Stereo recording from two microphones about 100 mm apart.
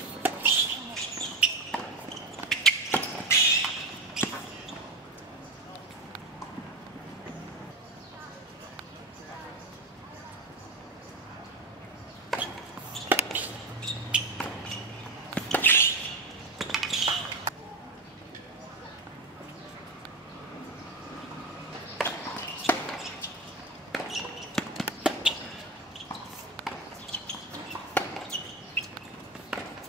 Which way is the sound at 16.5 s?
Centre (ahead or behind).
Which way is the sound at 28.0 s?
10° left (ahead or behind).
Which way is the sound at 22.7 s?
20° left (ahead or behind).